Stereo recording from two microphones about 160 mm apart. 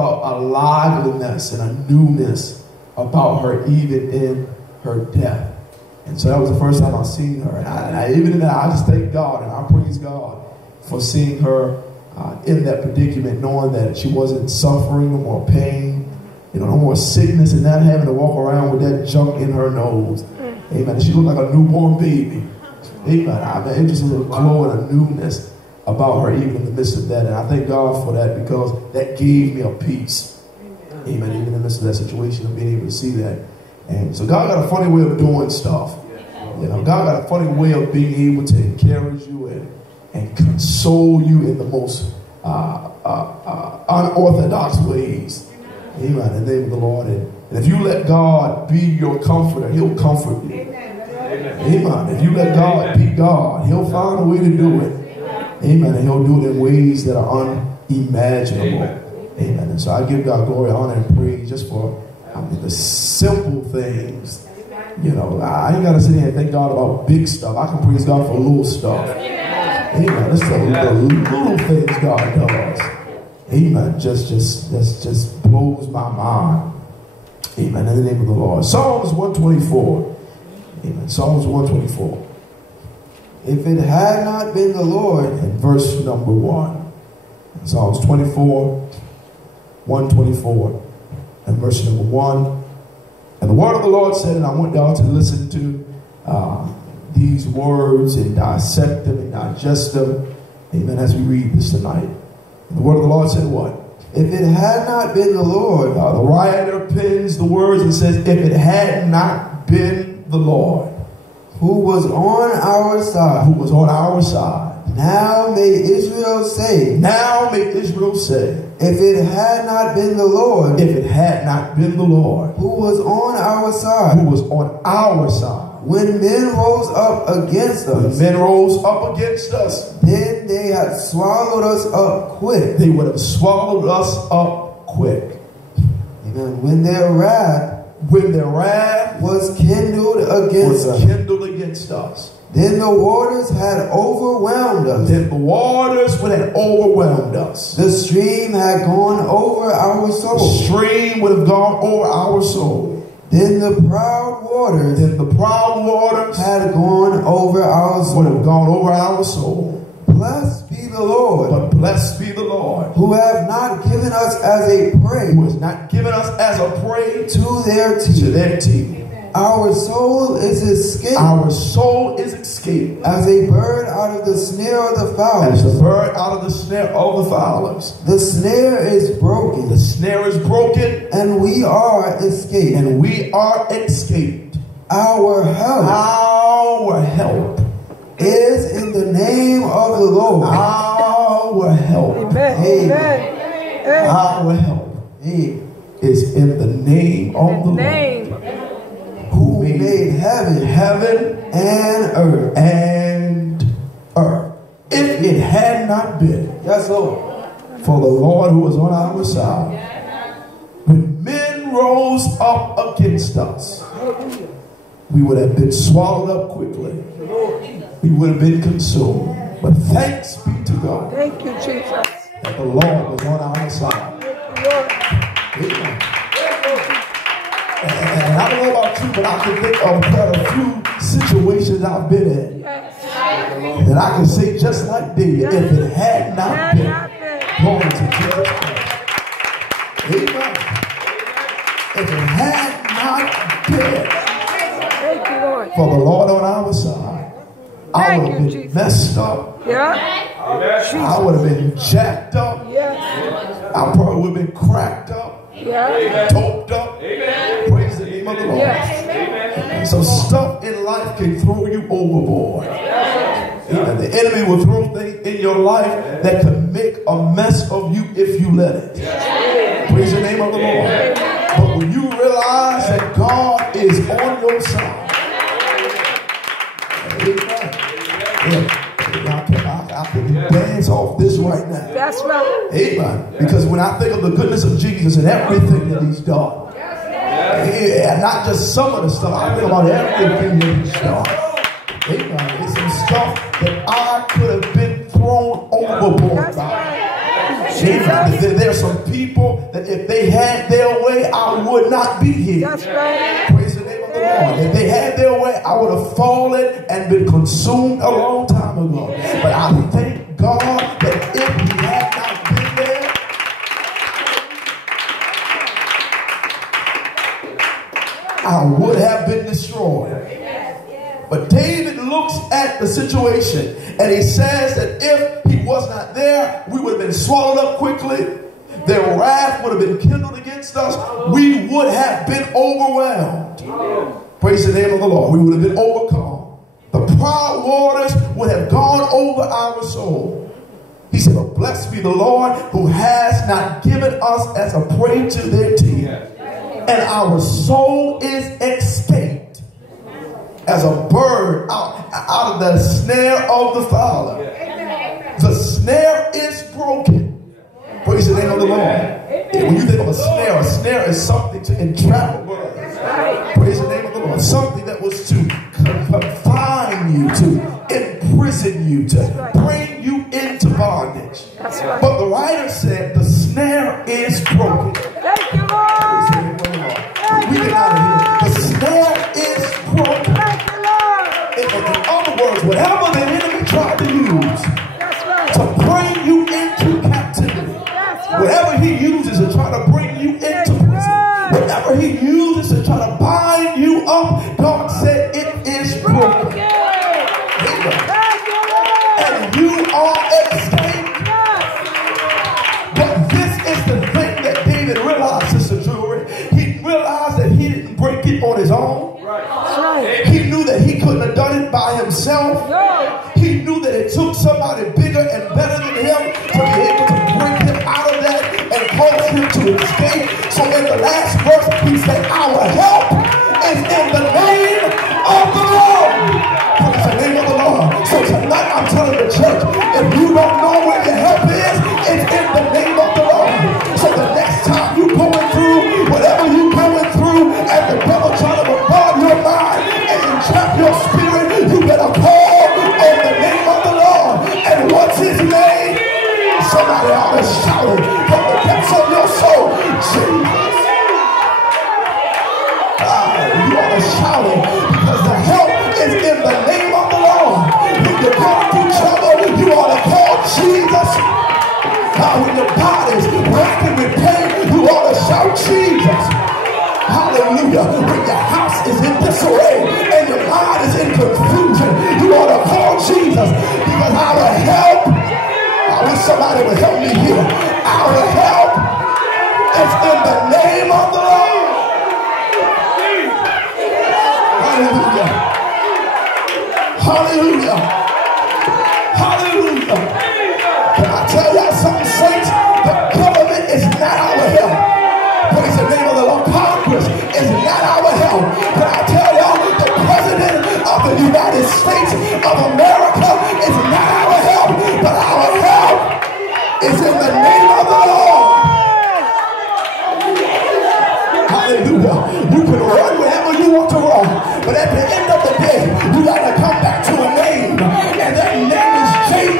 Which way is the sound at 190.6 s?
20° left (ahead or behind).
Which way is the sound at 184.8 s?
20° left (ahead or behind).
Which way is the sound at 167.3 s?
20° left (ahead or behind).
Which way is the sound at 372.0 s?
20° left (ahead or behind).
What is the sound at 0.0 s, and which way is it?
A man's voice, 25° left (ahead or behind).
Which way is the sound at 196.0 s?
20° left (ahead or behind).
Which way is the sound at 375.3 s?
20° right (ahead or behind).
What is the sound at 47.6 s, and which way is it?
A man's voice, 25° left (ahead or behind).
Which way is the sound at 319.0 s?
20° left (ahead or behind).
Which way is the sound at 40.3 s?
25° left (ahead or behind).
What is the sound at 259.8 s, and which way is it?
Speech, 20° left (ahead or behind).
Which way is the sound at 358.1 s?
20° left (ahead or behind).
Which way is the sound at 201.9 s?
20° left (ahead or behind).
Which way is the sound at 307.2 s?
20° left (ahead or behind).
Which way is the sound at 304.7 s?
20° left (ahead or behind).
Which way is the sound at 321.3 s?
20° left (ahead or behind).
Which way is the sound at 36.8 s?
25° left (ahead or behind).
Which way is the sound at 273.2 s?
20° left (ahead or behind).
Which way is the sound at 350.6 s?
20° left (ahead or behind).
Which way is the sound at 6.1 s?
25° left (ahead or behind).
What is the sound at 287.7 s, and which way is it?
A man's voice, 20° left (ahead or behind).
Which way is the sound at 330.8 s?
20° left (ahead or behind).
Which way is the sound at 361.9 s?
20° left (ahead or behind).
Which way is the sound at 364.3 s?
20° left (ahead or behind).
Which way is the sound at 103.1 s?
20° left (ahead or behind).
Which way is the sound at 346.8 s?
20° left (ahead or behind).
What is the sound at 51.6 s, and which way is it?
A man's voice, 25° left (ahead or behind).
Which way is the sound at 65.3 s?
20° left (ahead or behind).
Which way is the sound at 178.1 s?
20° left (ahead or behind).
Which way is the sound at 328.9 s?
20° left (ahead or behind).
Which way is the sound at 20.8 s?
25° left (ahead or behind).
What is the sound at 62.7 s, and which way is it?
A man's voice, 20° left (ahead or behind).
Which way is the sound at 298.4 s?
20° left (ahead or behind).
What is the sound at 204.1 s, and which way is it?
A man's voice, 20° left (ahead or behind).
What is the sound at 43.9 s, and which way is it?
Speech, 25° left (ahead or behind).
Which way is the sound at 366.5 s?
20° left (ahead or behind).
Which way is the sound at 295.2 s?
20° left (ahead or behind).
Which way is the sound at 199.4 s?
20° left (ahead or behind).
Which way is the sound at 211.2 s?
20° left (ahead or behind).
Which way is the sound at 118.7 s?
20° left (ahead or behind).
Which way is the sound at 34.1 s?
25° left (ahead or behind).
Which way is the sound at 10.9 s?
25° left (ahead or behind).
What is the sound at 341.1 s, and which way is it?
Music, 20° left (ahead or behind).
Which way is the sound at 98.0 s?
20° left (ahead or behind).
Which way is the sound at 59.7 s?
20° left (ahead or behind).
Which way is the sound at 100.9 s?
20° left (ahead or behind).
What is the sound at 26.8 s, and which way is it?
Speech, 25° left (ahead or behind).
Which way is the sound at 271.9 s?
20° left (ahead or behind).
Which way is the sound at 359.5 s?
20° left (ahead or behind).